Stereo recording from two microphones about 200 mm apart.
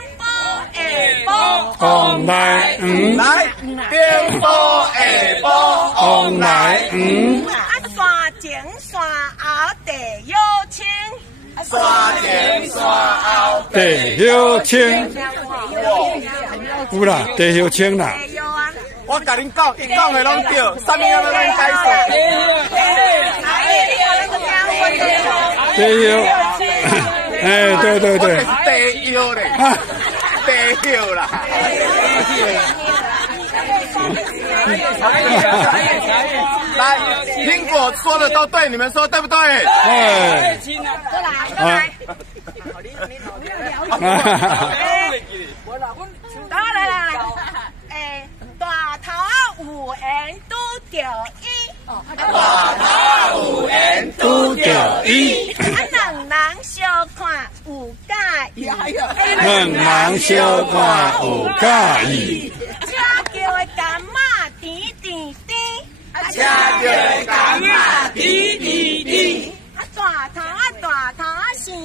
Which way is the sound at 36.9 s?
20° right (ahead or behind).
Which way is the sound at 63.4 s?
Centre (ahead or behind).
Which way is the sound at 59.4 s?
Centre (ahead or behind).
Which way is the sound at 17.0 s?
Centre (ahead or behind).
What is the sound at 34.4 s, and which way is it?
Chatter, 60° right (ahead or behind).